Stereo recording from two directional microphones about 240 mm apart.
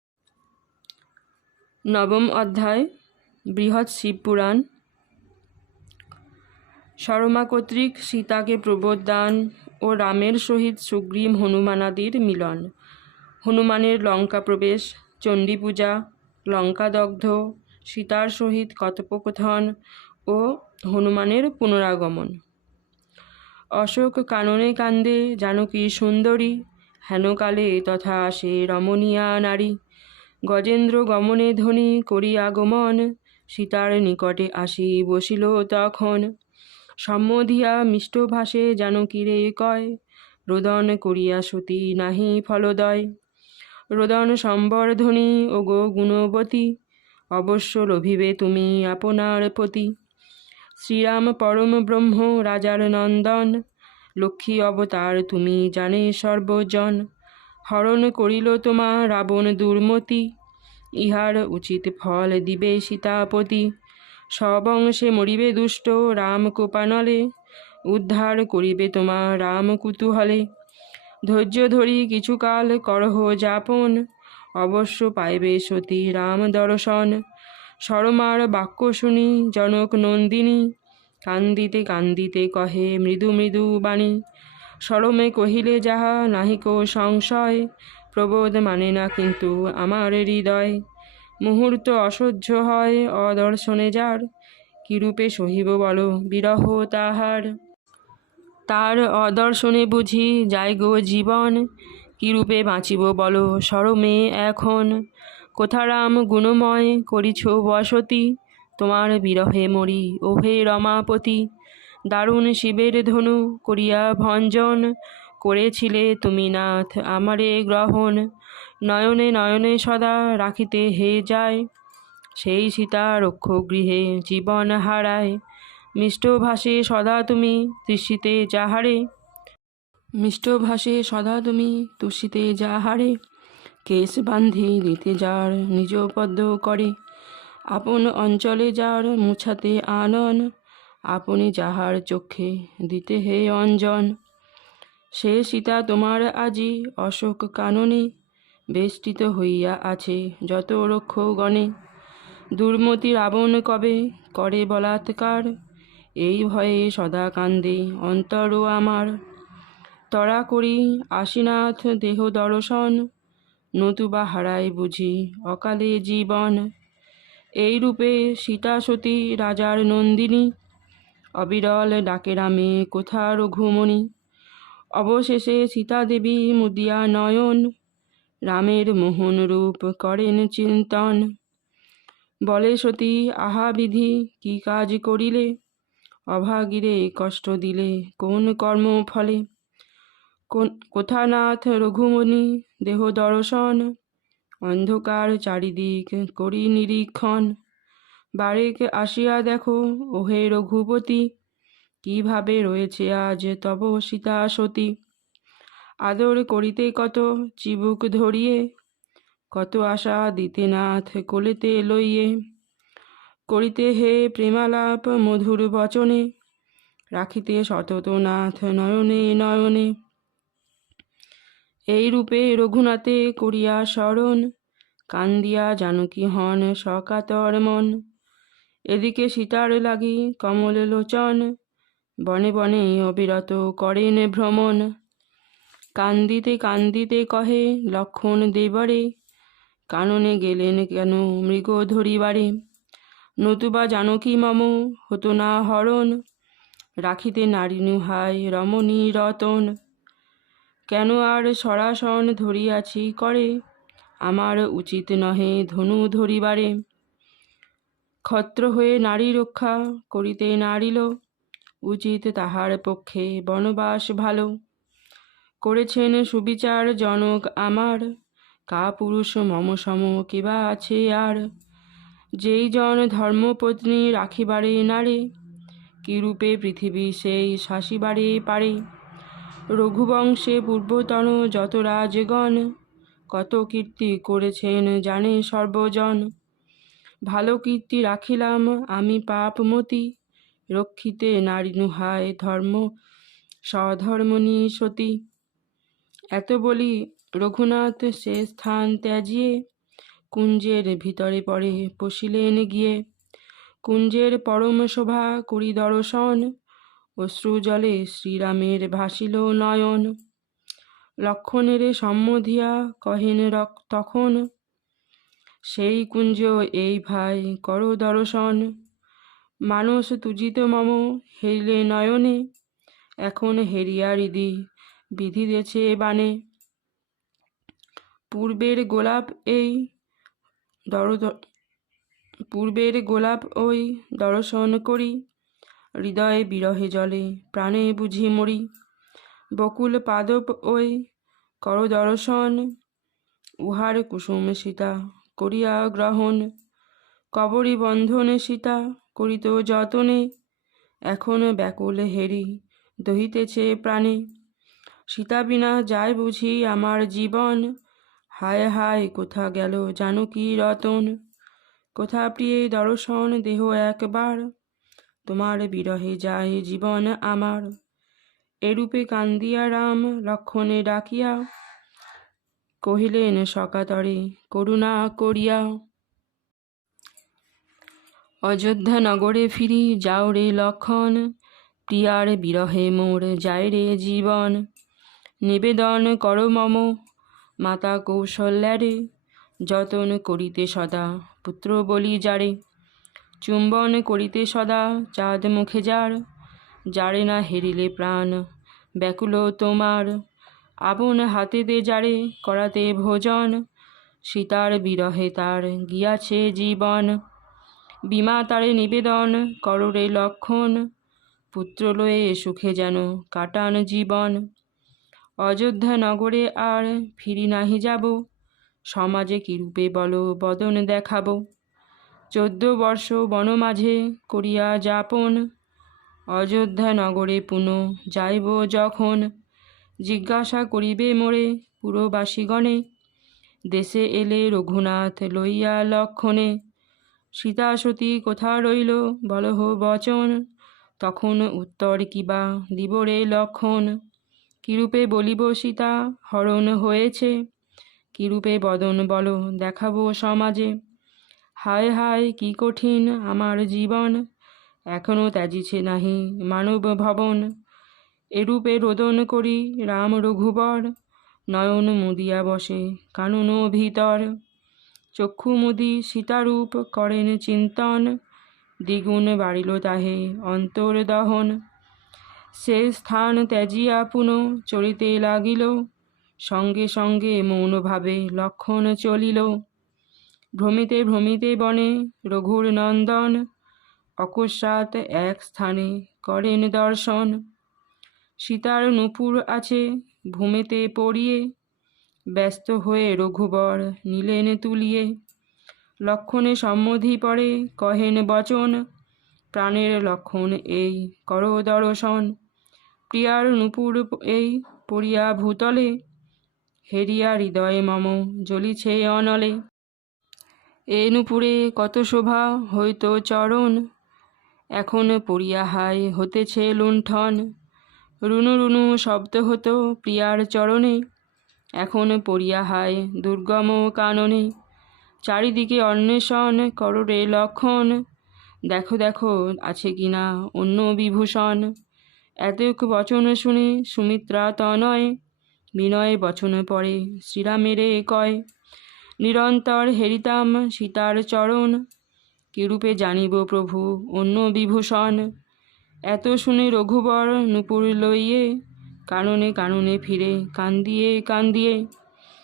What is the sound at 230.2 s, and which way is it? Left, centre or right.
Speech, right.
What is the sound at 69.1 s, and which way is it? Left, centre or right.
Speech, right.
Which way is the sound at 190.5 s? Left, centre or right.
Right.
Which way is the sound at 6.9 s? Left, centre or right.
Right.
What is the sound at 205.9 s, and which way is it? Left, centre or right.
Speech, right.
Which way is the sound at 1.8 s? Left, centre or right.
Right.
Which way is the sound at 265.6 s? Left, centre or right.
Right.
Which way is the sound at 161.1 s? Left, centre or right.
Right.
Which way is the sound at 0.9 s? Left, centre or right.
Right.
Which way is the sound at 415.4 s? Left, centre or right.
Right.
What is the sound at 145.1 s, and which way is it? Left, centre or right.
Speech, right.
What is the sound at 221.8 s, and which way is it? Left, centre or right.
Speech, right.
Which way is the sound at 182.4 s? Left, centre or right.
Right.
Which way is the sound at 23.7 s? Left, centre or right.
Right.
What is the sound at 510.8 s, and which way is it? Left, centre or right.
Speech, right.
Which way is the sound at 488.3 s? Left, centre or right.
Right.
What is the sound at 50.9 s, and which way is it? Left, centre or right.
Speech, right.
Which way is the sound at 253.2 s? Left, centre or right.
Right.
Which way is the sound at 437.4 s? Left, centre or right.
Right.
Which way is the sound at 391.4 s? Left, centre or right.
Right.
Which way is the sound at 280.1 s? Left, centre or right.
Right.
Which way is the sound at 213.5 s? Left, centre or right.
Right.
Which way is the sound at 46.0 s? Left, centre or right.
Right.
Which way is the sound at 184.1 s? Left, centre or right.
Right.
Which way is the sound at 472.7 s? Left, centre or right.
Right.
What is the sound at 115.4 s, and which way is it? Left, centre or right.
Speech, right.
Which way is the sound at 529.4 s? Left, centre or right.
Right.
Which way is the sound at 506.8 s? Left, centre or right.
Right.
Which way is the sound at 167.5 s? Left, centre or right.
Right.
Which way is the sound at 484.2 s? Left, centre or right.
Right.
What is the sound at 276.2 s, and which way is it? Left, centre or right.
Speech, right.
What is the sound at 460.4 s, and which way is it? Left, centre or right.
Mantra, right.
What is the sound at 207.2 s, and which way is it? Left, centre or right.
Speech, right.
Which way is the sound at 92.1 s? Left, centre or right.
Right.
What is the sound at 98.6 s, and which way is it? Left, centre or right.
Speech, right.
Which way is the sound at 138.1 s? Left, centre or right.
Right.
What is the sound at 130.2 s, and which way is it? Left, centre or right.
Speech, right.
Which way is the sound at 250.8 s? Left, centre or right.
Right.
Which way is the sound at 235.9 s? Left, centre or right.
Right.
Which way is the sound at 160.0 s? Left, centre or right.
Right.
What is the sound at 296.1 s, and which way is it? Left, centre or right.
Speech, right.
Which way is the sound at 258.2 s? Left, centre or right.
Right.